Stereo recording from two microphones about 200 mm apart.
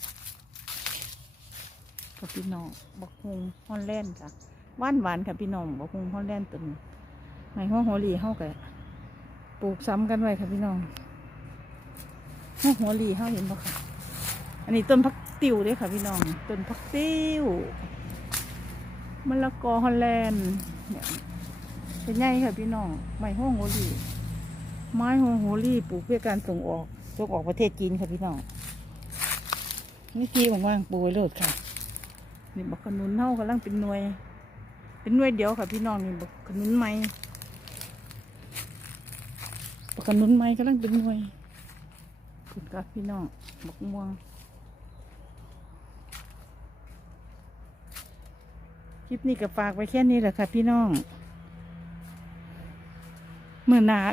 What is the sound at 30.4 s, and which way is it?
Speech, 35° right (ahead or behind).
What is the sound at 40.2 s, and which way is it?
Speech, 30° right (ahead or behind).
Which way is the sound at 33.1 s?
5° right (ahead or behind).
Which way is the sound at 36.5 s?
Centre (ahead or behind).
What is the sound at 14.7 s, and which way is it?
Speech, 10° right (ahead or behind).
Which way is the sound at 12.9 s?
15° right (ahead or behind).